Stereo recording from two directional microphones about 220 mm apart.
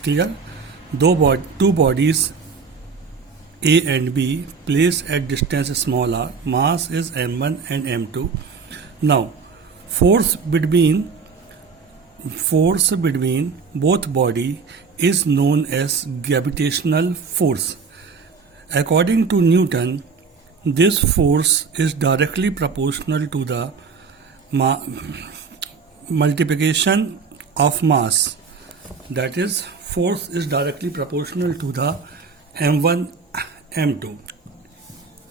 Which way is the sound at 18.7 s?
50° right (ahead or behind).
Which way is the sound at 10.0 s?
50° right (ahead or behind).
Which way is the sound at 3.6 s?
50° right (ahead or behind).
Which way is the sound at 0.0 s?
50° right (ahead or behind).